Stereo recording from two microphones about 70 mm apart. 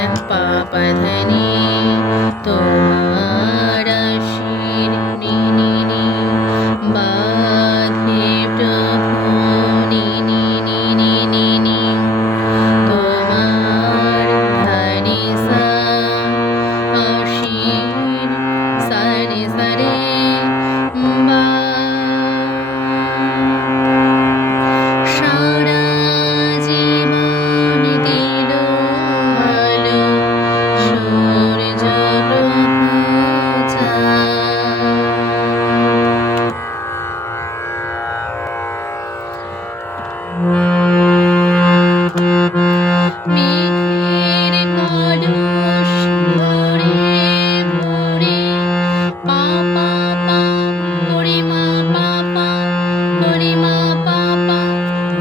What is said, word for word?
পাপাধানি তোমার আশির নিনি বাধে প্রভু নিনি নিনি নিনি তোমার ধানি সা আশির সারে সারে বা সারা জীবন দিল আলো সূর্য গ্রহ মেঘের কলস ভরে ভরে পা পা পা করে মা পা পা করে মা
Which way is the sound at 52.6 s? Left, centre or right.
Centre.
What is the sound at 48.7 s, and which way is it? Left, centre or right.
Music, centre.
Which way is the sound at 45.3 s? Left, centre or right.
Centre.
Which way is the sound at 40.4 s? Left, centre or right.
Centre.